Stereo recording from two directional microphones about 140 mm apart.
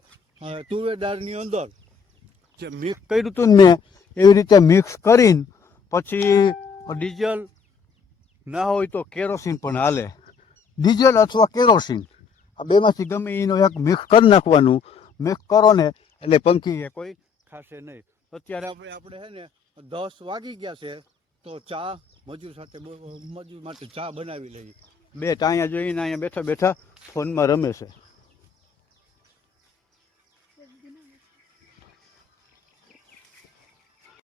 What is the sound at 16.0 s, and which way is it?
Speech, 45° left (ahead or behind).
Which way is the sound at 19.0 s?
40° right (ahead or behind).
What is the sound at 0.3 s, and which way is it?
Speech, 45° right (ahead or behind).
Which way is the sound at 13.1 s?
15° left (ahead or behind).